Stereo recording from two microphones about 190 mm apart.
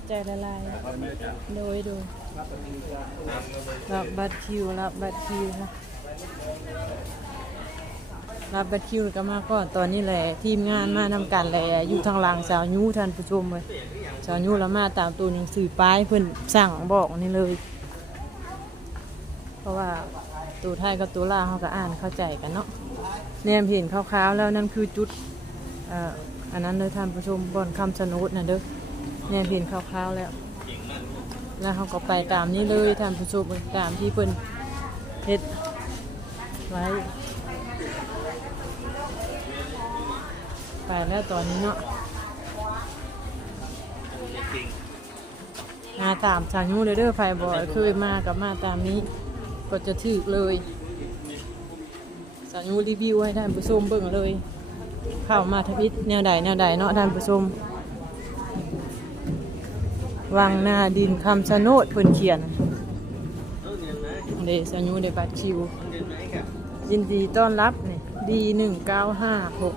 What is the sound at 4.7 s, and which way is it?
Speech, 10° right (ahead or behind).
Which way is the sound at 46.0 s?
25° right (ahead or behind).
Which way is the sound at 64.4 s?
30° right (ahead or behind).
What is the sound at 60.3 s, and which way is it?
Speech, 15° right (ahead or behind).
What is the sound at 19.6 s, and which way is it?
Speech, 15° right (ahead or behind).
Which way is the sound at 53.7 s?
30° right (ahead or behind).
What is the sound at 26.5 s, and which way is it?
Speech, 15° right (ahead or behind).